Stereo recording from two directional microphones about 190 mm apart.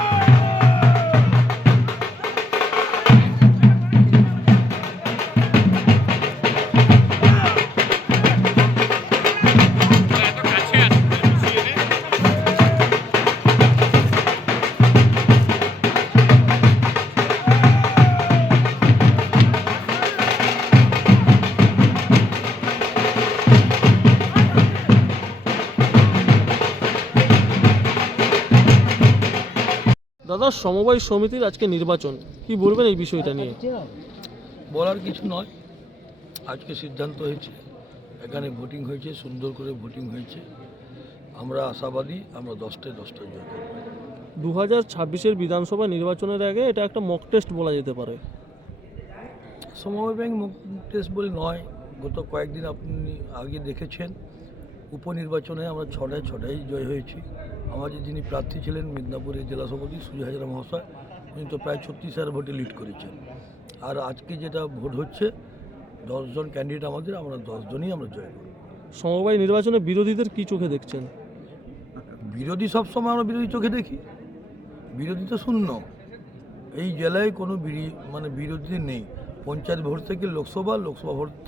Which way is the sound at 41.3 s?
10° right (ahead or behind).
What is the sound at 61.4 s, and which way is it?
A man's voice, 15° right (ahead or behind).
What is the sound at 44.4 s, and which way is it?
Speech, 35° right (ahead or behind).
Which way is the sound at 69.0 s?
35° right (ahead or behind).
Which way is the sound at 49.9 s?
10° right (ahead or behind).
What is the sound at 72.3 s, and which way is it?
A man's voice, 15° right (ahead or behind).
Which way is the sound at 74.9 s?
10° right (ahead or behind).